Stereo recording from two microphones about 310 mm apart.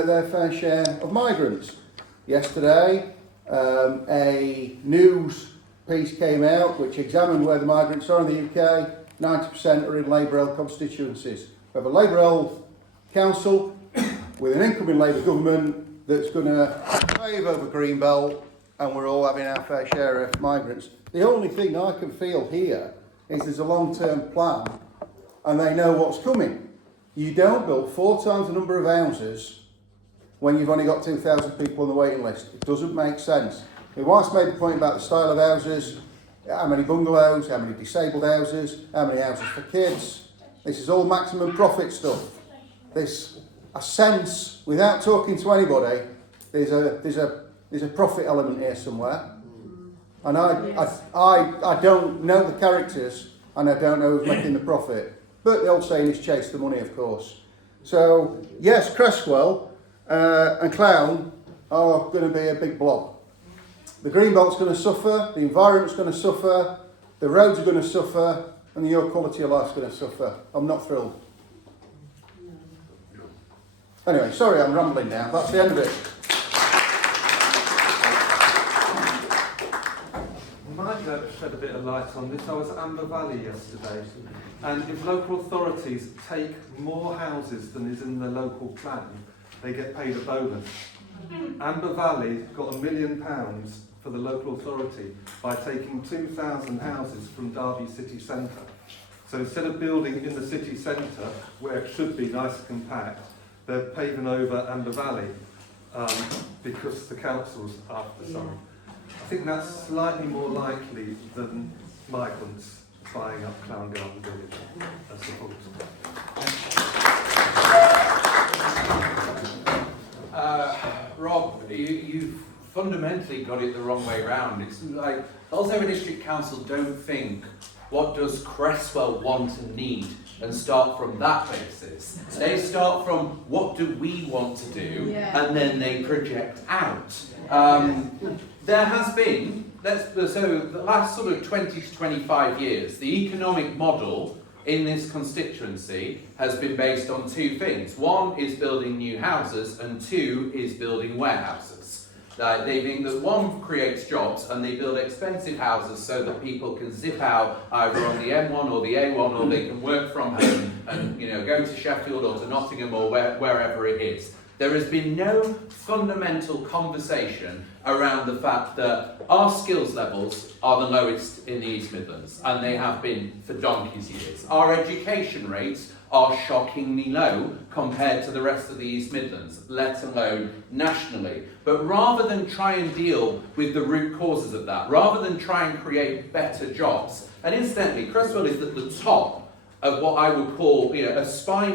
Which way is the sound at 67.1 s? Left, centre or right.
Centre.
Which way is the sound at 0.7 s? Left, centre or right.
Centre.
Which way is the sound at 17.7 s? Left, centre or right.
Centre.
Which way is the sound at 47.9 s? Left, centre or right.
Centre.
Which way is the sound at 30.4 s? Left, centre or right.
Centre.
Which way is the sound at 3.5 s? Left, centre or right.
Centre.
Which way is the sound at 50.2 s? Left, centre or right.
Centre.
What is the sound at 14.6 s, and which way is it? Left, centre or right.
Speech, centre.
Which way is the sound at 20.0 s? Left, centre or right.
Centre.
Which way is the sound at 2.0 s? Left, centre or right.
Centre.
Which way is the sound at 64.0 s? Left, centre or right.
Centre.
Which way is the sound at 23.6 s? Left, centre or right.
Centre.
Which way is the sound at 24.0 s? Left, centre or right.
Centre.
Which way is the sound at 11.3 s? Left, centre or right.
Centre.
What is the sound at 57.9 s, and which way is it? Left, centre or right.
A man's voice, centre.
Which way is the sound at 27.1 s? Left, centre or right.
Centre.